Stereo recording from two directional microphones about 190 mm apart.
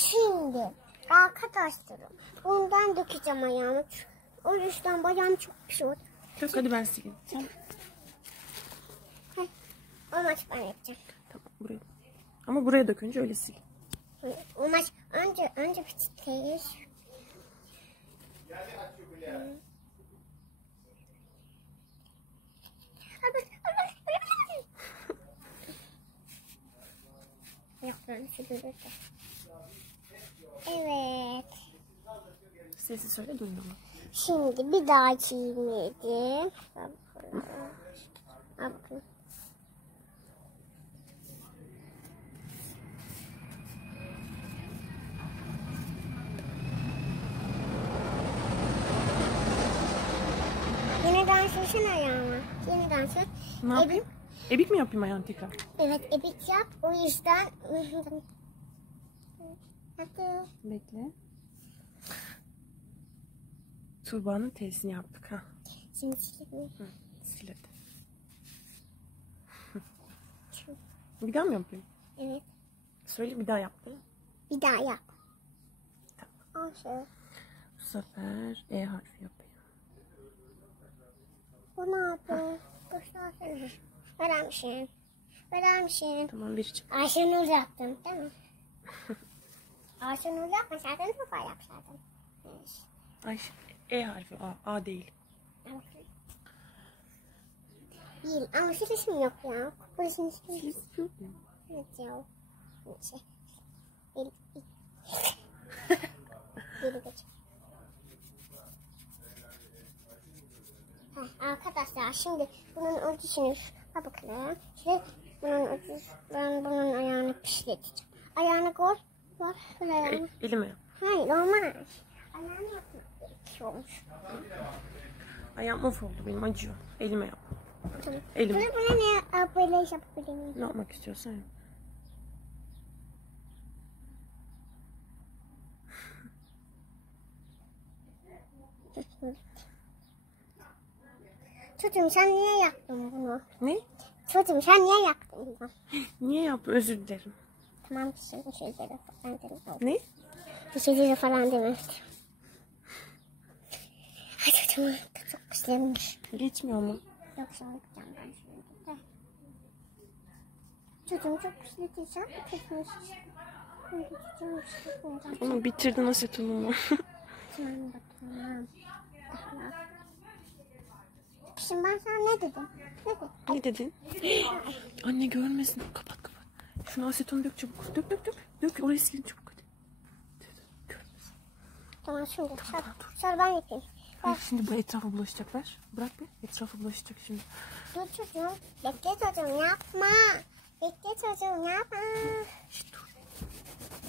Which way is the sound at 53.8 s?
60° right (ahead or behind).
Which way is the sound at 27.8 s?
55° right (ahead or behind).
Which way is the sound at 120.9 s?
30° right (ahead or behind).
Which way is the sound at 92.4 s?
25° right (ahead or behind).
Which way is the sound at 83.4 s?
40° right (ahead or behind).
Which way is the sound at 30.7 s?
35° right (ahead or behind).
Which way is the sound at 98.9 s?
25° right (ahead or behind).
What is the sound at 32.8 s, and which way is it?
A woman's voice, 15° right (ahead or behind).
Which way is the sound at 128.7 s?
30° right (ahead or behind).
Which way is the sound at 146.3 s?
5° right (ahead or behind).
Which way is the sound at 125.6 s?
15° right (ahead or behind).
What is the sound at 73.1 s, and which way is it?
Speech, 10° right (ahead or behind).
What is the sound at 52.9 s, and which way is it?
Speech, 65° right (ahead or behind).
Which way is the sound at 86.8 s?
30° right (ahead or behind).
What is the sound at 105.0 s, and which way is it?
Dog, 35° right (ahead or behind).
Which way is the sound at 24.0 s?
35° right (ahead or behind).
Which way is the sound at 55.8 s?
70° right (ahead or behind).